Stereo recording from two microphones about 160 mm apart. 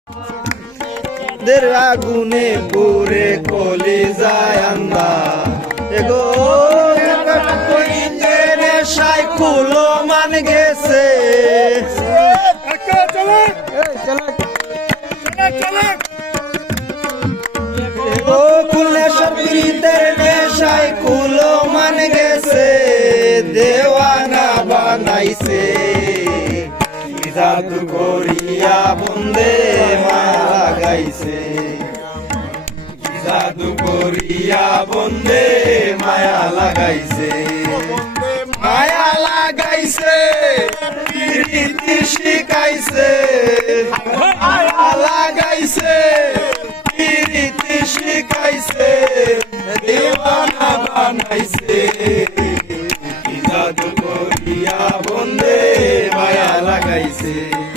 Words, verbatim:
দের আগুনে পুরে কলি যায় আন্দার এগো নেশায় কুলো মান গেছে কুলেশ্বর পীড়িতের নেশায় কুলো মান গেছে দেওয়ানা বানাইছে জাদু করিয়া বন্দে মায়া লাগাইছে জাদু করিয়া বন্দে মায়া লাগাইছে মায়া লাগাইছে প্রীতি শিখাইছে মায়া লাগাইছে প্রীতি শিখাইছে দেওয়ানা বানাইছে জাদু করিয়া বন্দে মায়া লাগাইছে।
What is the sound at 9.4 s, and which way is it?
Music, centre (ahead or behind).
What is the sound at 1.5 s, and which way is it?
Speech, 5° right (ahead or behind).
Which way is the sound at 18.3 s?
10° right (ahead or behind).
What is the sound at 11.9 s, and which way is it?
Music, 25° right (ahead or behind).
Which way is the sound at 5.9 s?
10° right (ahead or behind).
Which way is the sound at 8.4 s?
Centre (ahead or behind).